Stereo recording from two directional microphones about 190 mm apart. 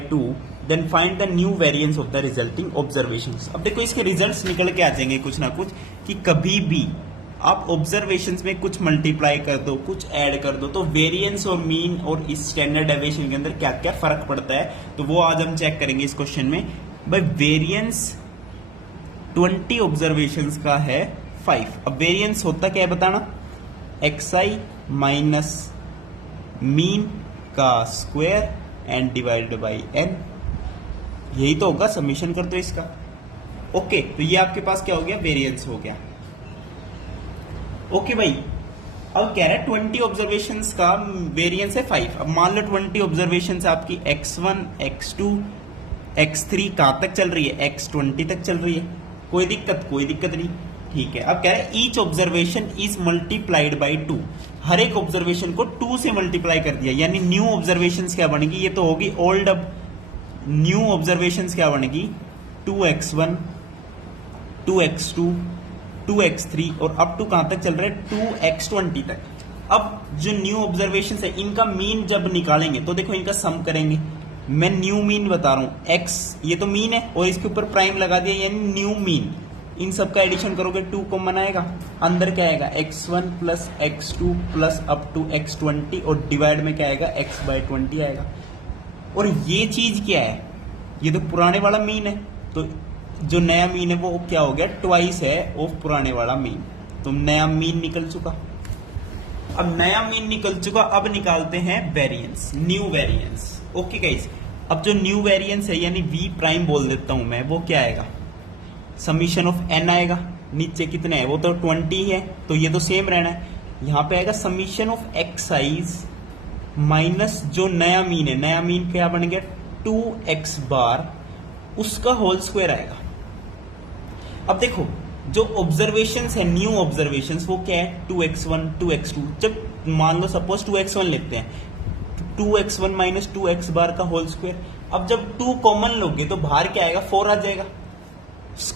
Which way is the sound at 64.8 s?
35° right (ahead or behind).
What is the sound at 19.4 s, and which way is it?
Speech, 40° right (ahead or behind).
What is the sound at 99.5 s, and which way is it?
A man's voice, 20° right (ahead or behind).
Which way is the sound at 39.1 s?
40° right (ahead or behind).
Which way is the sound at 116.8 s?
30° right (ahead or behind).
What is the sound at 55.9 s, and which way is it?
Speech, 40° right (ahead or behind).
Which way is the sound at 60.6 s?
40° right (ahead or behind).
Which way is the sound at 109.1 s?
35° right (ahead or behind).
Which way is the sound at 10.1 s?
30° right (ahead or behind).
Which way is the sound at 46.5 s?
40° right (ahead or behind).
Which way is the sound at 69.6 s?
35° right (ahead or behind).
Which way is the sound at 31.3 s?
35° right (ahead or behind).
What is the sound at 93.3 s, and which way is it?
A man's voice, 30° right (ahead or behind).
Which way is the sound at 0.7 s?
30° right (ahead or behind).